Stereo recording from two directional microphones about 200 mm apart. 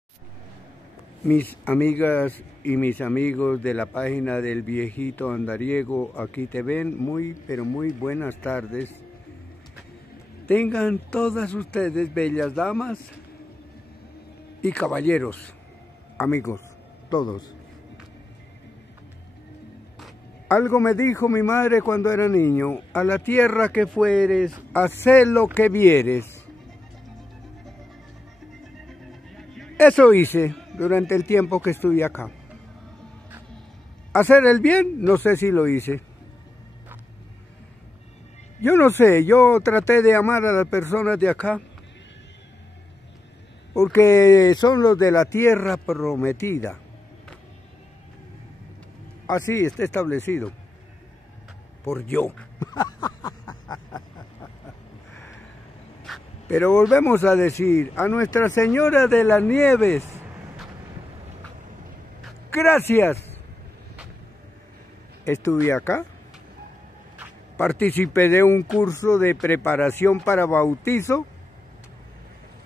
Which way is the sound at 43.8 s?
15° left (ahead or behind).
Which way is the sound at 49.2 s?
15° left (ahead or behind).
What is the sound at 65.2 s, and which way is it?
Speech, 15° left (ahead or behind).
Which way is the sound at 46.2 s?
10° left (ahead or behind).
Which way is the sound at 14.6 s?
5° left (ahead or behind).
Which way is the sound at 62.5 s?
10° left (ahead or behind).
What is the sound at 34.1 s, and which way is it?
Speech, 10° left (ahead or behind).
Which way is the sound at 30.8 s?
10° left (ahead or behind).